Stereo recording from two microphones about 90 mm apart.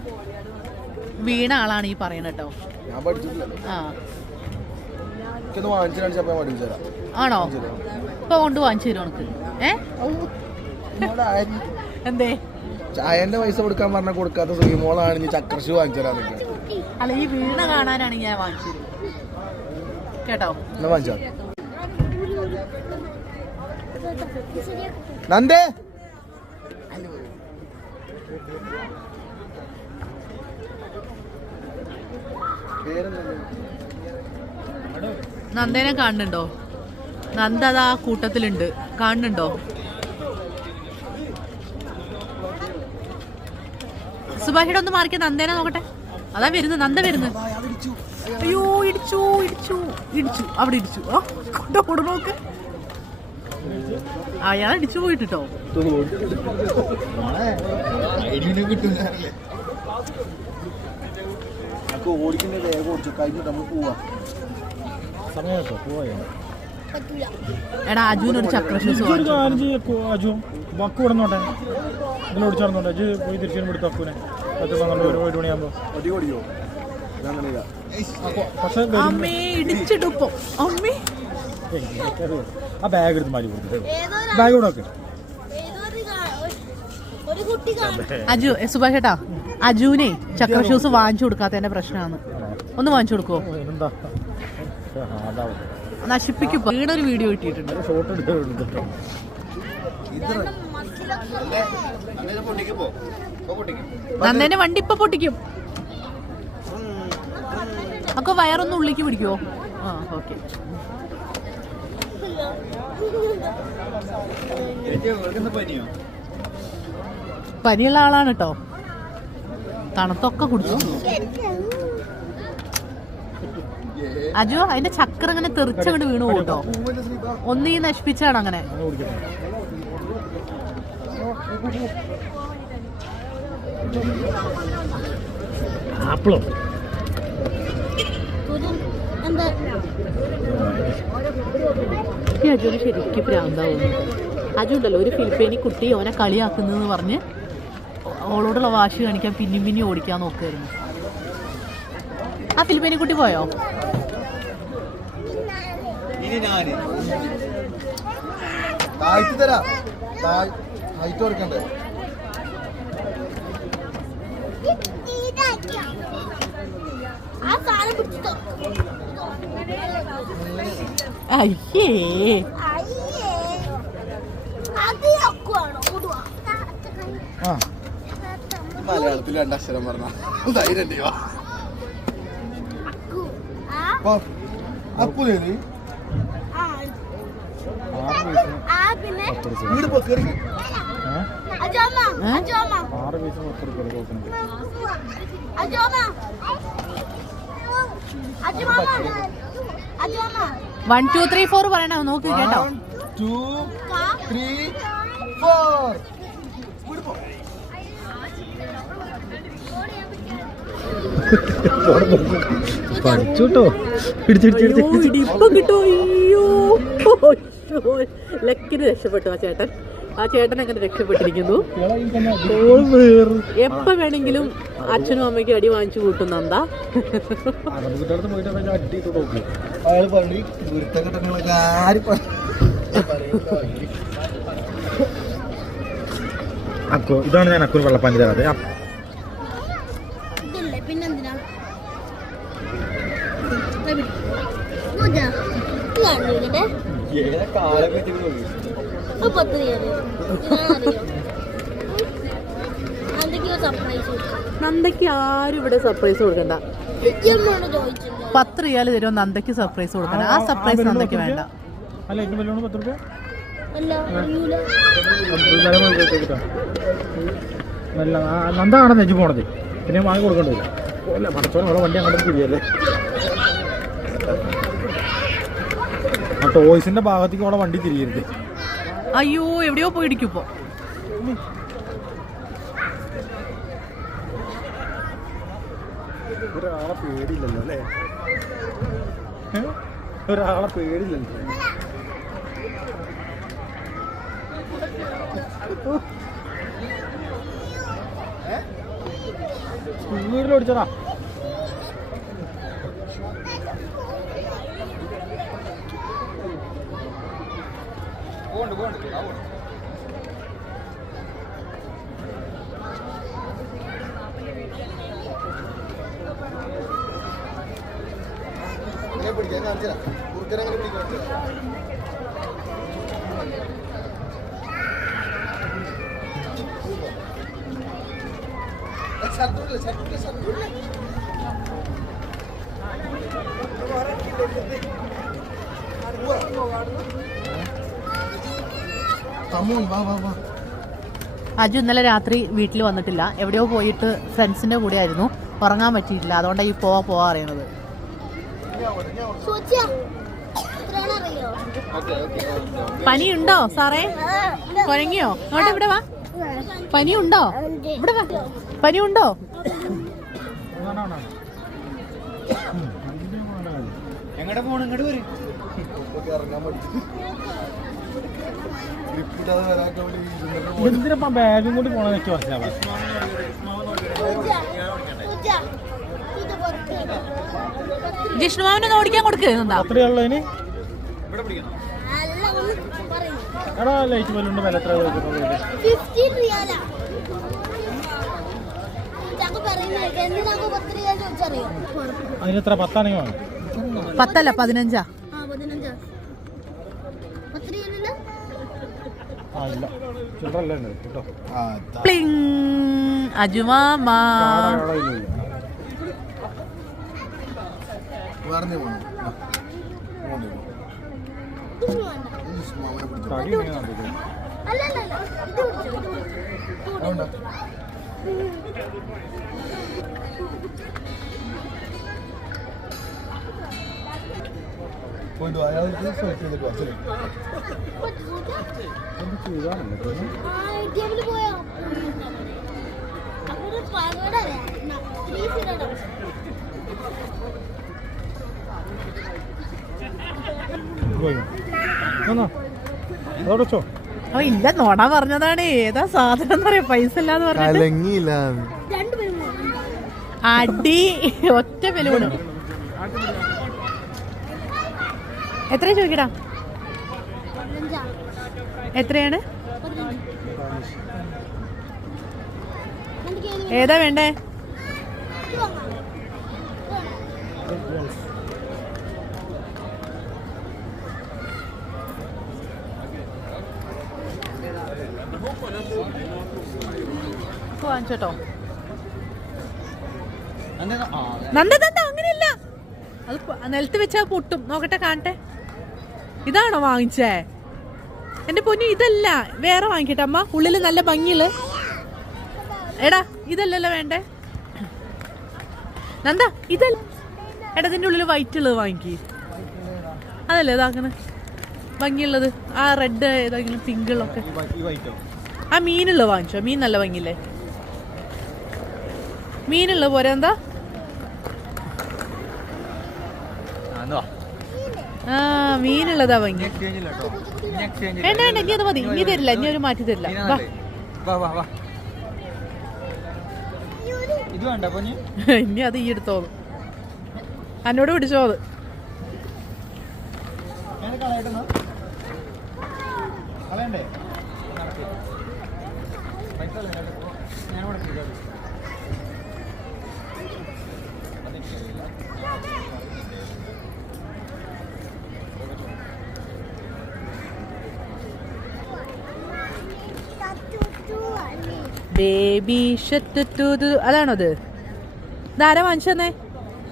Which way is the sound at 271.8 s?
20° right (ahead or behind).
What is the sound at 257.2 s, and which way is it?
Speech, 60° right (ahead or behind).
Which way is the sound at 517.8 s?
20° right (ahead or behind).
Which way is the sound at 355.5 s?
15° left (ahead or behind).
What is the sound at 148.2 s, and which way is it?
Speech, 20° left (ahead or behind).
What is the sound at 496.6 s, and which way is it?
A woman's voice, 20° right (ahead or behind).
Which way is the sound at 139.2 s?
45° right (ahead or behind).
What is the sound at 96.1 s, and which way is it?
Speech, 20° left (ahead or behind).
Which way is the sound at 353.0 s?
20° left (ahead or behind).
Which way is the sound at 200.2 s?
Centre (ahead or behind).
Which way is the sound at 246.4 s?
90° right.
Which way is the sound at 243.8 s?
5° left (ahead or behind).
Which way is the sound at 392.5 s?
70° right (ahead or behind).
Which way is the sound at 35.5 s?
Centre (ahead or behind).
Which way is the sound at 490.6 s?
35° right (ahead or behind).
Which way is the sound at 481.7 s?
10° right (ahead or behind).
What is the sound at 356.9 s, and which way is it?
A woman's voice, 55° left (ahead or behind).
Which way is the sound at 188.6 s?
20° right (ahead or behind).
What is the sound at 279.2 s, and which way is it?
Speech, 20° left (ahead or behind).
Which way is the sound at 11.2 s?
55° right (ahead or behind).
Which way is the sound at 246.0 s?
65° right (ahead or behind).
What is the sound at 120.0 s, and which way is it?
A woman's voice, 20° left (ahead or behind).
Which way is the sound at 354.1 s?
15° right (ahead or behind).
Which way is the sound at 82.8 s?
50° right (ahead or behind).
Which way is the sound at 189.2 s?
Centre (ahead or behind).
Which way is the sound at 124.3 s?
25° left (ahead or behind).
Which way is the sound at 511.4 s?
40° left (ahead or behind).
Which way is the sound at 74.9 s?
50° right (ahead or behind).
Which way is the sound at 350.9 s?
45° right (ahead or behind).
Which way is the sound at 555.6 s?
10° right (ahead or behind).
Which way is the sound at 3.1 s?
55° right (ahead or behind).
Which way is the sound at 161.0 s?
90° right.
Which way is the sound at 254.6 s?
25° left (ahead or behind).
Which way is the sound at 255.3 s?
25° left (ahead or behind).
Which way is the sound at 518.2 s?
10° right (ahead or behind).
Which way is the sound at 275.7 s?
5° right (ahead or behind).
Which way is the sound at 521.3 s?
25° right (ahead or behind).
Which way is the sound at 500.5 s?
15° right (ahead or behind).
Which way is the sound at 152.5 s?
30° left (ahead or behind).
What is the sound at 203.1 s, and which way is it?
Speech, 90° right.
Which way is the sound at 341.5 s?
30° left (ahead or behind).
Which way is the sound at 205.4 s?
75° right (ahead or behind).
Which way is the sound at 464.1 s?
5° right (ahead or behind).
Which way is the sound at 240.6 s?
Centre (ahead or behind).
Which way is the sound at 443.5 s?
75° right (ahead or behind).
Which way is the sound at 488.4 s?
10° right (ahead or behind).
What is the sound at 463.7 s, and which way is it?
Speech, 20° right (ahead or behind).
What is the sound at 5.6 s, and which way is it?
Speech, 50° right (ahead or behind).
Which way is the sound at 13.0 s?
40° right (ahead or behind).